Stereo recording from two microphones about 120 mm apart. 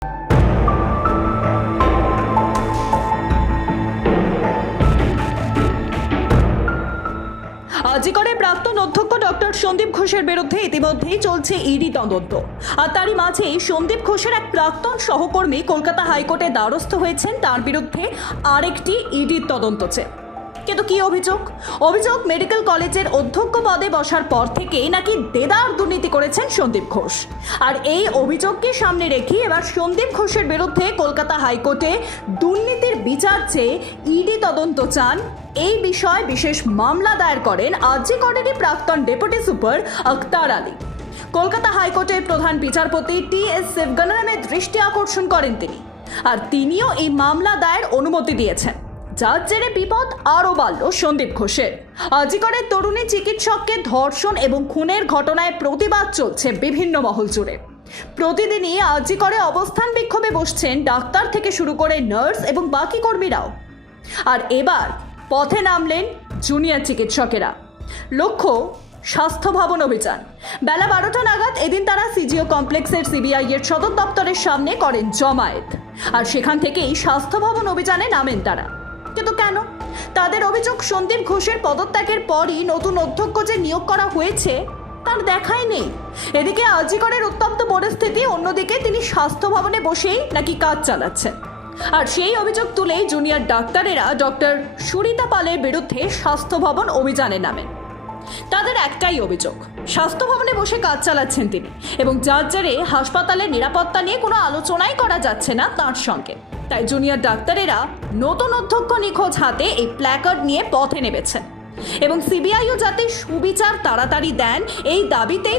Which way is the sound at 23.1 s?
40° left (ahead or behind).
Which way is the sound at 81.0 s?
40° left (ahead or behind).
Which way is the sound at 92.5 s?
40° left (ahead or behind).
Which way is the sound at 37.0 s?
45° left (ahead or behind).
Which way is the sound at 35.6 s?
40° left (ahead or behind).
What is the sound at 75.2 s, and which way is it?
A woman's voice, 50° left (ahead or behind).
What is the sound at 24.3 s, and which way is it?
A woman's voice, 50° left (ahead or behind).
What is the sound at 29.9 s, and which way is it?
A woman's voice, 40° left (ahead or behind).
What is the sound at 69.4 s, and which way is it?
A woman's voice, 40° left (ahead or behind).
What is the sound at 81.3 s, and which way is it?
A woman's voice, 30° left (ahead or behind).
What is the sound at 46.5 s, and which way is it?
A woman's voice, 50° left (ahead or behind).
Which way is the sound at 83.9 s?
50° left (ahead or behind).